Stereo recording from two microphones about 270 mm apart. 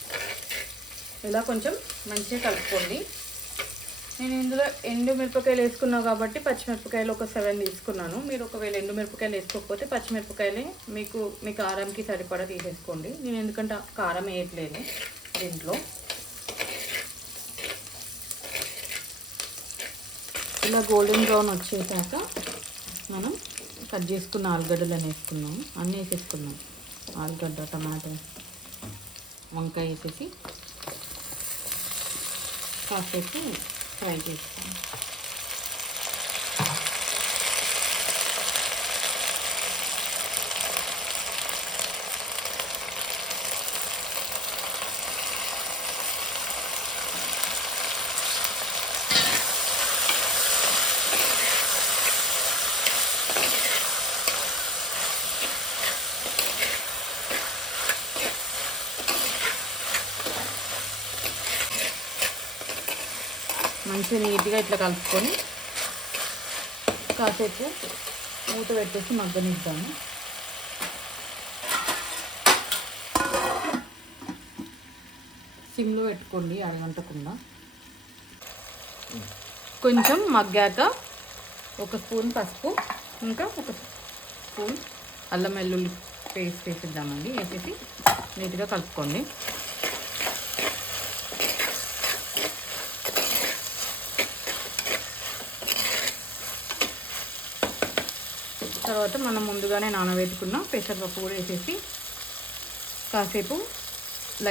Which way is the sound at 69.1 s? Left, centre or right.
Centre.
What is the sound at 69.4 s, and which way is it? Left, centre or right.
Frying, centre.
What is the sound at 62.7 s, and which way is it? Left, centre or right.
Stir, centre.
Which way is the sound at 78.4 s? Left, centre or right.
Centre.